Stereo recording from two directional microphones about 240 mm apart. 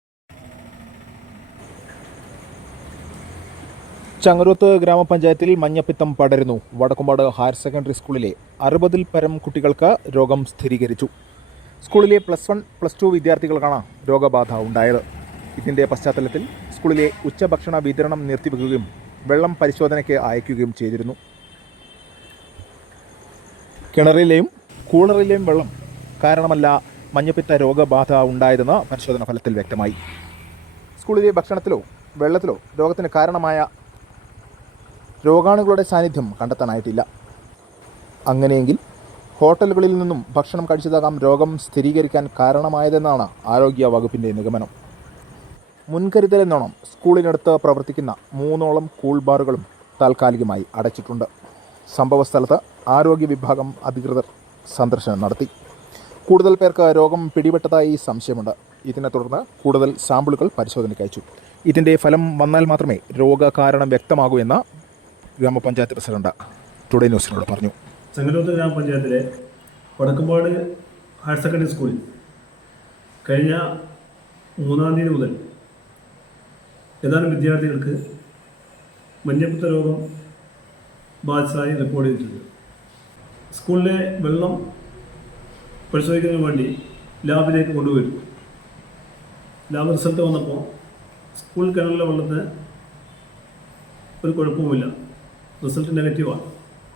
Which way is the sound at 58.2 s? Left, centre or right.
Right.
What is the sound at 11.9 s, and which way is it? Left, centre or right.
Speech, right.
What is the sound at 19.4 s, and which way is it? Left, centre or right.
A man's voice, right.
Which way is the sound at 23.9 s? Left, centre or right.
Right.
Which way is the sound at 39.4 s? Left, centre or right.
Centre.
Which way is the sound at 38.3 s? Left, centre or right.
Centre.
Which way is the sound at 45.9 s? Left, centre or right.
Centre.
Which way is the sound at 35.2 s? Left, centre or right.
Centre.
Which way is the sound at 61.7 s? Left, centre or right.
Right.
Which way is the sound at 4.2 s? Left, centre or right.
Right.